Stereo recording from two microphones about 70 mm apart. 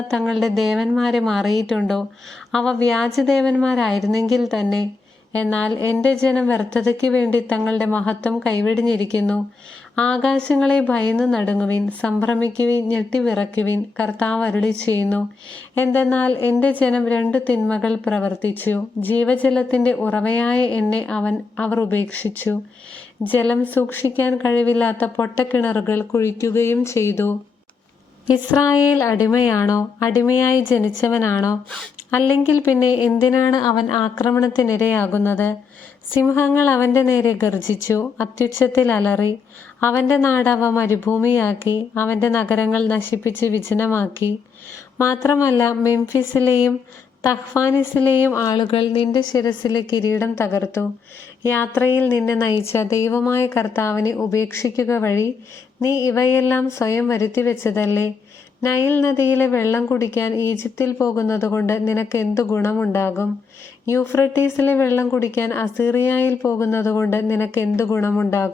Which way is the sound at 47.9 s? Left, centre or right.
Left.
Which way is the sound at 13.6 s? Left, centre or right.
Left.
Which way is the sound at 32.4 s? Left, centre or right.
Left.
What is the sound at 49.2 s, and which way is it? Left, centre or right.
A woman's voice, left.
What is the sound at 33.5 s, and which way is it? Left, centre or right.
Speech, left.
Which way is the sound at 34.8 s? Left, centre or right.
Left.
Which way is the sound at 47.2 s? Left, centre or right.
Left.